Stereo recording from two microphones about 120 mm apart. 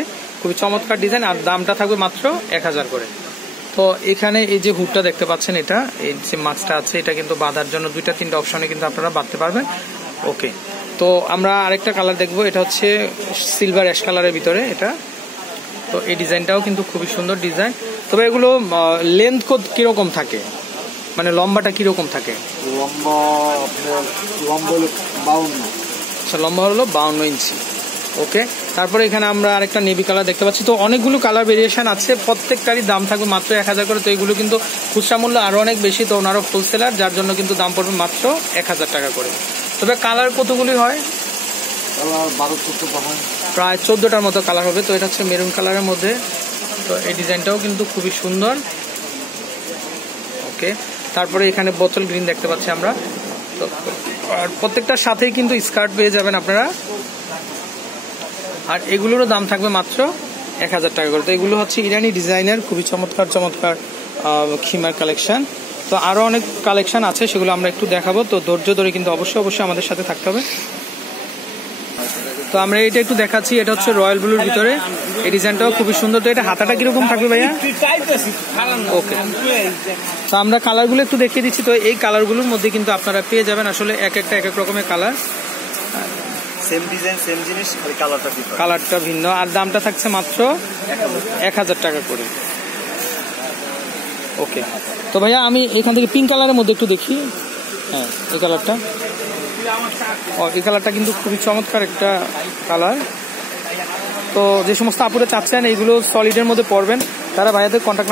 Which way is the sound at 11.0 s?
30° left (ahead or behind).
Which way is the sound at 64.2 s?
20° left (ahead or behind).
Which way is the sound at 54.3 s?
20° left (ahead or behind).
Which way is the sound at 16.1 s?
10° left (ahead or behind).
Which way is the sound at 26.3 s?
30° left (ahead or behind).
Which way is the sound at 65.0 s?
30° left (ahead or behind).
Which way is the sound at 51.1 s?
20° left (ahead or behind).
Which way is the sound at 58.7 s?
10° left (ahead or behind).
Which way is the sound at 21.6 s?
20° left (ahead or behind).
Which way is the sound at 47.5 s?
10° left (ahead or behind).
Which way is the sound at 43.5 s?
15° left (ahead or behind).